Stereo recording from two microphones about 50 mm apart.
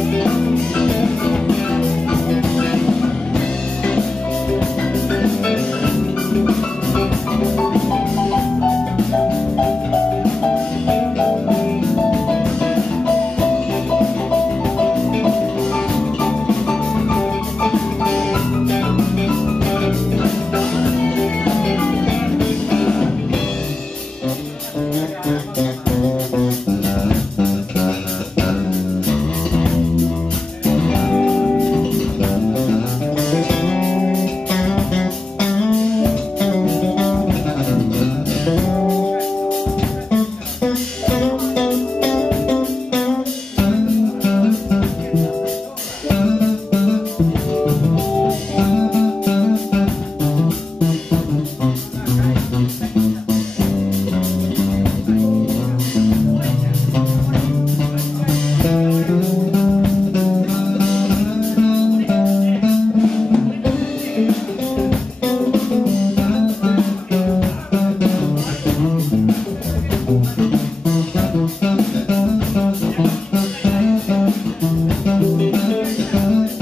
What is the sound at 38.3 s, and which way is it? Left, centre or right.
Music, centre.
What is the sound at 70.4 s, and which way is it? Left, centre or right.
Music, centre.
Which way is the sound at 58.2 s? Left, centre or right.
Centre.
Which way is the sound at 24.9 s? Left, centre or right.
Left.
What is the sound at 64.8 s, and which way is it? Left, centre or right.
Music, centre.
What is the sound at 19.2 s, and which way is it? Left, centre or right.
Music, centre.